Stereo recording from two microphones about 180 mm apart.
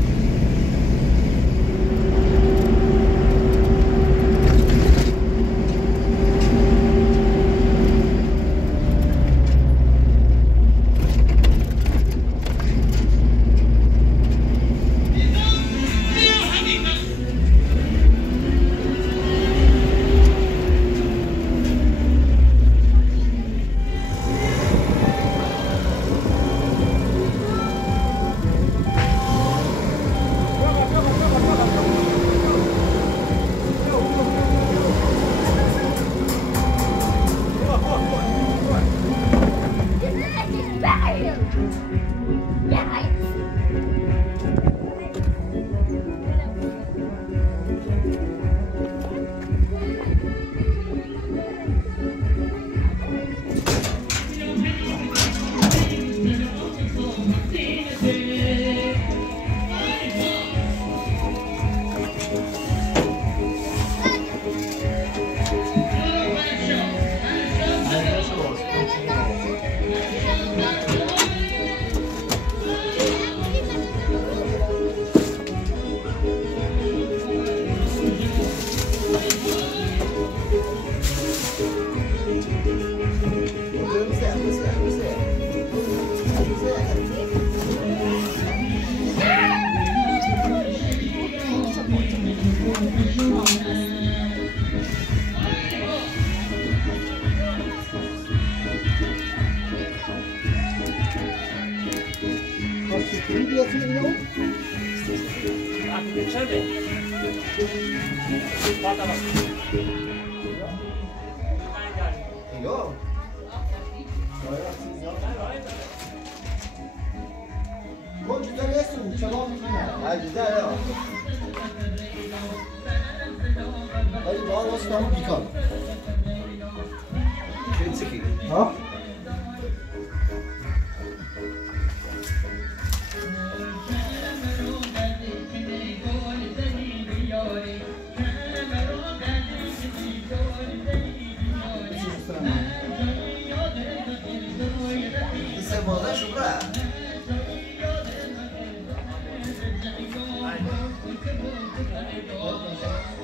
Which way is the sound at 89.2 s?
65° right (ahead or behind).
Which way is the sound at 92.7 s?
15° right (ahead or behind).